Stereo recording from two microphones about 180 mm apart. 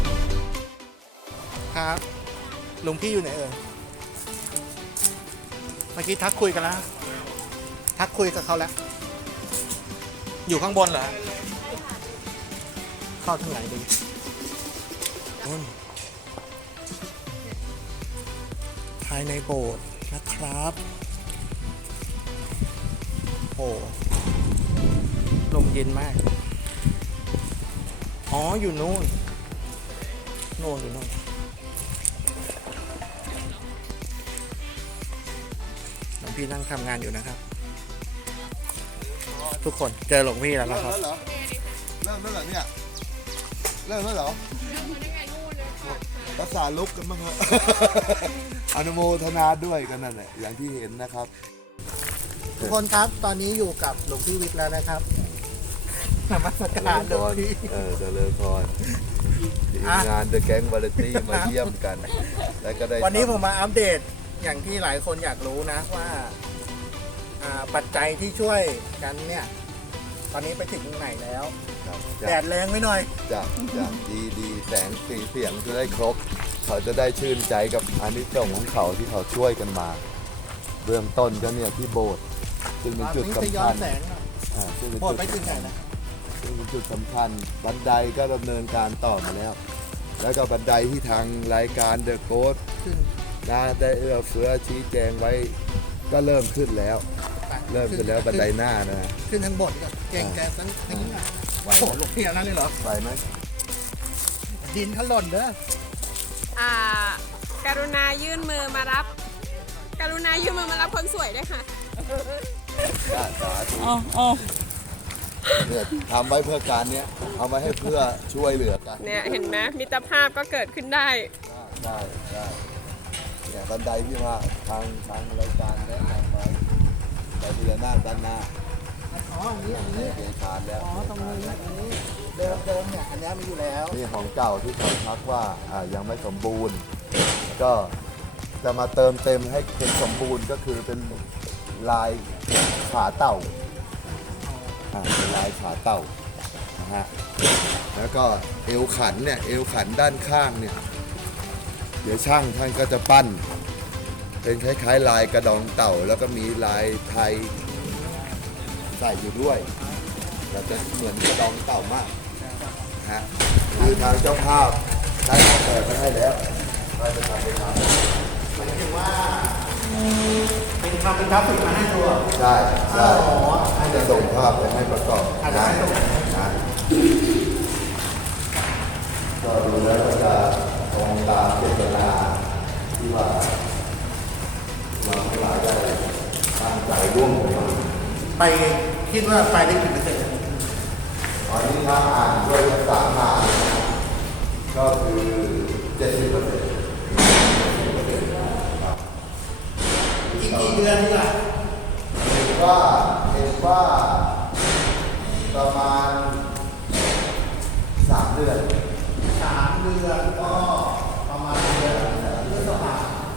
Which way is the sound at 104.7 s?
55° left (ahead or behind).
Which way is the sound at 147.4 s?
40° right (ahead or behind).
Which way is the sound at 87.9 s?
45° left (ahead or behind).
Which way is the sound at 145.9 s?
40° left (ahead or behind).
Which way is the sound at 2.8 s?
5° right (ahead or behind).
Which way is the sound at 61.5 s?
5° left (ahead or behind).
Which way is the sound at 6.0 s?
5° right (ahead or behind).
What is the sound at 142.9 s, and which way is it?
Speech, 15° left (ahead or behind).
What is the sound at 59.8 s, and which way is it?
Speech, 10° right (ahead or behind).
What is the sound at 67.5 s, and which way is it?
Speech, 10° right (ahead or behind).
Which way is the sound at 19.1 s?
5° left (ahead or behind).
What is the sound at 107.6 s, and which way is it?
Speech, 15° left (ahead or behind).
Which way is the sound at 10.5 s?
5° right (ahead or behind).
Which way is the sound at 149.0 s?
65° left (ahead or behind).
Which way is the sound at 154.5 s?
65° left (ahead or behind).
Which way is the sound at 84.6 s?
20° left (ahead or behind).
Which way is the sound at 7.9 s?
15° right (ahead or behind).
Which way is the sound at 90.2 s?
60° left (ahead or behind).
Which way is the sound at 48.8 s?
65° left (ahead or behind).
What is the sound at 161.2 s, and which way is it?
Speech, 65° right (ahead or behind).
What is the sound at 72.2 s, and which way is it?
Speech, 15° right (ahead or behind).